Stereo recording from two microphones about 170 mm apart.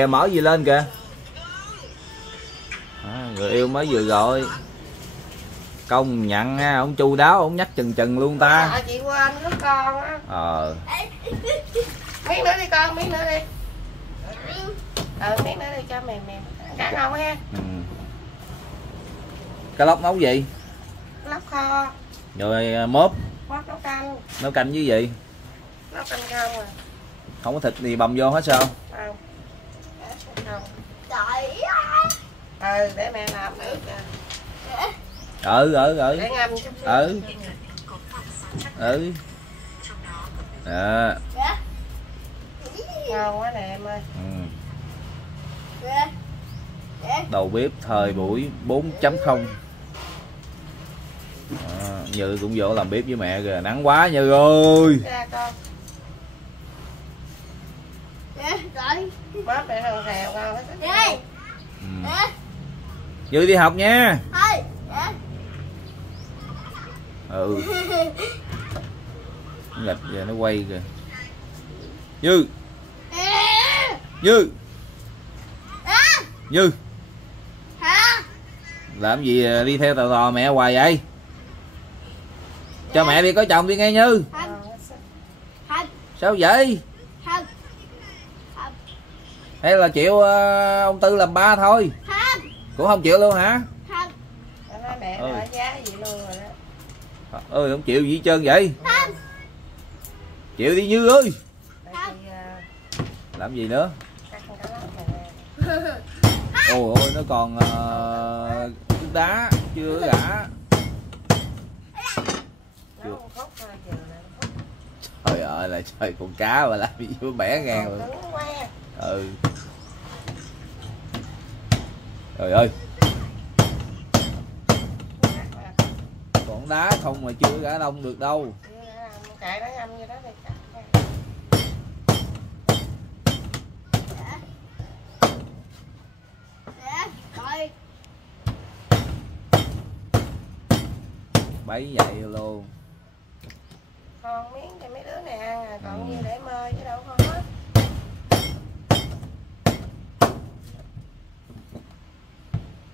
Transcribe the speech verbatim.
Mở gì lên kìa. À, người yêu mới vừa gọi. Công nhận ha, ông chu đáo, ông nhắc chừng chừng luôn ta. À, chị quên có con á. Ờ. Miếng nữa đi con, miếng nữa đi. Ừ, miếng nữa đi cho mềm mềm. Cả ngon ha. Ừ. Cá lóc nấu gì? Lóc kho. Rồi mớp. Mớp nấu canh. Nấu canh với gì? Nấu canh không à. Không có thịt gì bầm vô hết sao? Không. Không. Trời ơi. Ừ, để mẹ làm nữa kìa. Ừ, ừ, ừ. Để ngâm chút. Ừ. Ừ. À. Ngon quá nè em ơi. Ừ. Đầu bếp thời buổi bốn chấm không. À, Như cũng vô làm bếp với mẹ kìa, nắng quá Như ơi. Ra con. Bóp để thằng Thèo con hết. Ừ. Như đi học nha. Ừ. Nghịch giờ nó quay kìa. Như. Như. Như. Làm gì đi theo tò tò mẹ hoài vậy? Cho mẹ đi có chồng đi nghe Như. Sao vậy? Hay là chịu uh, ông Tư làm ba thôi? Không. Cũng không chịu luôn hả? Không. Mẹ ừ. Nói giá gì luôn rồi đó. Ơi không chịu gì hết trơn vậy? Không. Chịu đi Như ơi. Không. Làm gì nữa? Ôi ôi nó còn uh, trứng đá chưa gã. Chưa. Trời ơi là trời, con cá mà làm gì với bẻ ngang rồi. Ừ. Trời ơi. Còn đá không mà chưa gã đông được đâu. Cạy nó ngâm như đó thì bấy vậy luôn. Còn miếng cho mấy đứa này ăn à, còn ừ. Như để mơ chứ đâu không hết.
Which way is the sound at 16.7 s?
Centre (ahead or behind).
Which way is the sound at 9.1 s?
Centre (ahead or behind).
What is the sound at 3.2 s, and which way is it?
Speech, centre (ahead or behind).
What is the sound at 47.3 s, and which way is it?
Speech, 5° right (ahead or behind).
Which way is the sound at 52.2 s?
5° right (ahead or behind).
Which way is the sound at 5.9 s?
Centre (ahead or behind).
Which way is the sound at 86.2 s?
10° right (ahead or behind).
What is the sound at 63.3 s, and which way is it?
Speech, 5° right (ahead or behind).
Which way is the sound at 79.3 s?
10° right (ahead or behind).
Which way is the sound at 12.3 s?
10° right (ahead or behind).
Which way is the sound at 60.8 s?
15° right (ahead or behind).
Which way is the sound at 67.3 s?
15° right (ahead or behind).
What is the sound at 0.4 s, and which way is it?
Speech, 5° left (ahead or behind).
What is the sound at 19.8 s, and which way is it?
Speech, 5° left (ahead or behind).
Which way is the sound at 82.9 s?
10° right (ahead or behind).